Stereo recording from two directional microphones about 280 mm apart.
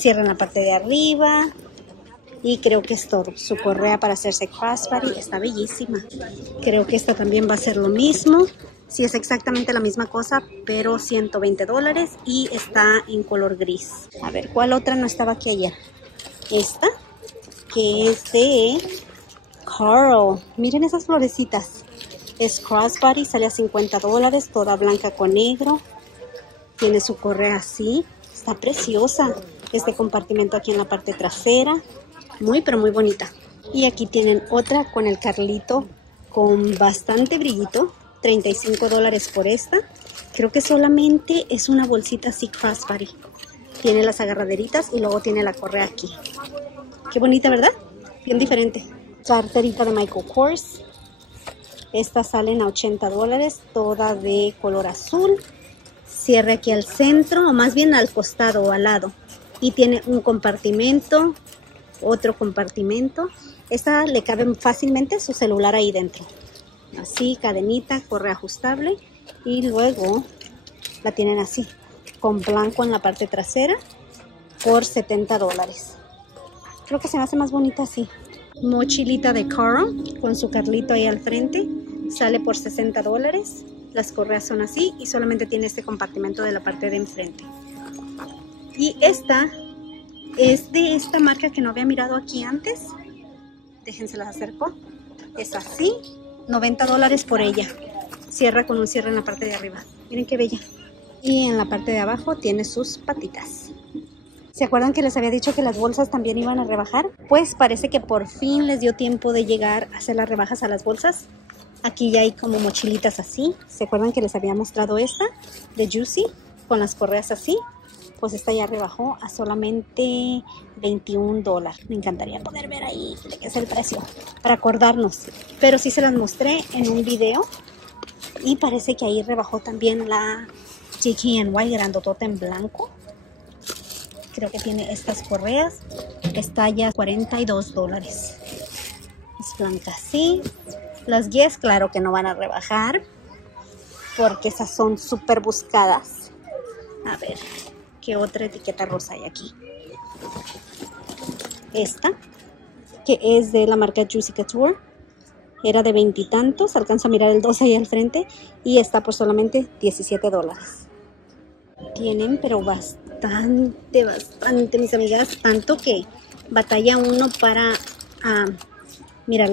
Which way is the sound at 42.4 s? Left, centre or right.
Left.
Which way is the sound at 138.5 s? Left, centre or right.
Centre.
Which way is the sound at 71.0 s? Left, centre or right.
Centre.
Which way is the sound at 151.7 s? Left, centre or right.
Centre.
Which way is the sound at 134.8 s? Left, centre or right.
Left.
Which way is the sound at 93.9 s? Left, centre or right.
Centre.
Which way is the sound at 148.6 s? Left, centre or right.
Centre.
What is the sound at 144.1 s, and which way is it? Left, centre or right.
Speech, centre.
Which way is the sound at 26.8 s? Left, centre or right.
Centre.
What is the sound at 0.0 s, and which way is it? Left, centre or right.
Speech, left.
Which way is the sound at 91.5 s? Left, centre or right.
Centre.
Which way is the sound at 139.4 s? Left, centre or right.
Left.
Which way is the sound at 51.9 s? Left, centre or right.
Centre.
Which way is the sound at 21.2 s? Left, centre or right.
Centre.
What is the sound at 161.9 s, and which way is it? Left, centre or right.
Speech, centre.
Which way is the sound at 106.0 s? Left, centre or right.
Centre.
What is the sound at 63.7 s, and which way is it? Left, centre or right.
A woman's voice, centre.